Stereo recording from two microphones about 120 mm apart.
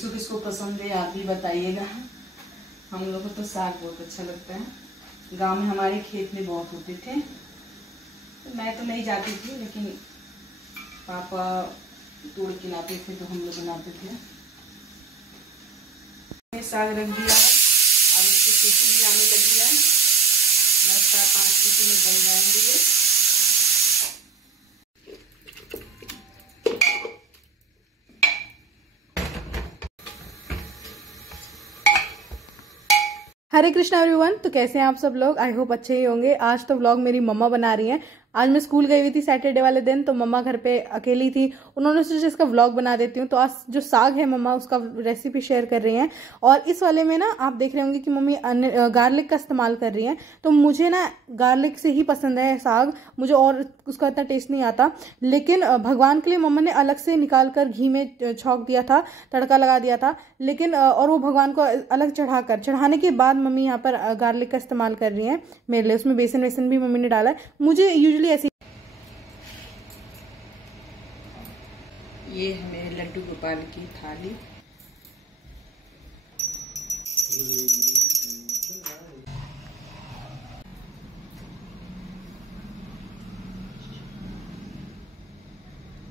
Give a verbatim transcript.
किसको किसको पसंद है आप भी बताइएगा। हम लोग को तो साग बहुत अच्छा लगता है। गांव में हमारे खेत में बहुत होते थे, तो मैं तो नहीं जाती थी, लेकिन पापा तोड़ के लाते थे तो हम लोग बनाते थे। साग रख दिया है, अब इसकी सीटी भी आने लगी है, दस चार पाँच सीटी में बन जाएंगे ये। हरे कृष्णा एवरीवन, तो कैसे हैं आप सब लोग? आई होप अच्छे ही होंगे। आज तो व्लॉग मेरी मम्मा बना रही हैं। आज मैं स्कूल गई हुई थी सैटरडे वाले दिन, तो मम्मा घर पे अकेली थी। उन्होंने सोचा इसका व्लॉग बना देती हूँ। तो आज जो साग है मम्मा उसका रेसिपी शेयर कर रही हैं। और इस वाले में ना आप देख रहे होंगे कि मम्मी गार्लिक का इस्तेमाल कर रही हैं। तो मुझे ना गार्लिक से ही पसंद है साग, मुझे और उसका इतना टेस्ट नहीं आता। लेकिन भगवान के लिए मम्मा ने अलग से निकाल कर घी में छौंक दिया था, तड़का लगा दिया था। लेकिन और वो भगवान को अलग चढ़ा कर चढ़ाने के बाद मम्मी यहाँ पर गार्लिक का इस्तेमाल कर रही हैं मेरे लिए। उसमें बेसन वेसन भी मम्मी ने डाला है। मुझे यूजुअली ऐसी ये है मेरे लड्डू गोपाल की थाली।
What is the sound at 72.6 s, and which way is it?
A woman's voice, centre (ahead or behind).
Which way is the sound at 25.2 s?
Centre (ahead or behind).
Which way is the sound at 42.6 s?
25° right (ahead or behind).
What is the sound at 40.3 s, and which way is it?
A woman's voice, 25° right (ahead or behind).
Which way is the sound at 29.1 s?
Centre (ahead or behind).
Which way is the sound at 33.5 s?
30° right (ahead or behind).